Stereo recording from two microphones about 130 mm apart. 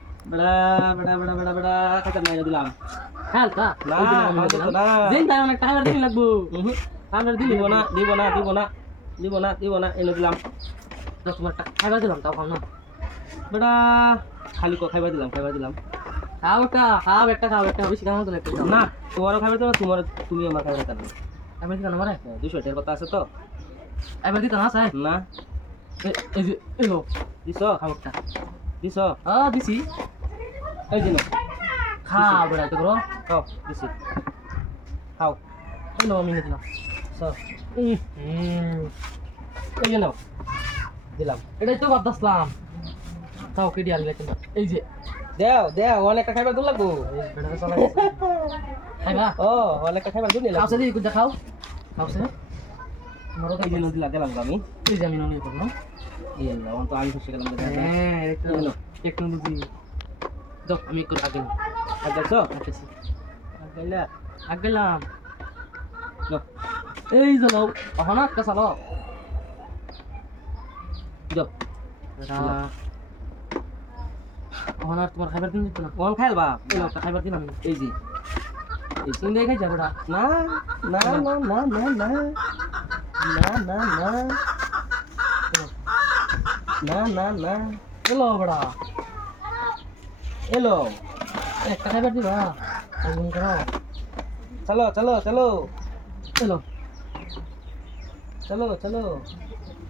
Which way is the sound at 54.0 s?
70° right (ahead or behind).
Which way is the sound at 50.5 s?
70° right (ahead or behind).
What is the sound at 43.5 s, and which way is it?
Speech, 70° right (ahead or behind).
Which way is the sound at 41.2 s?
65° right (ahead or behind).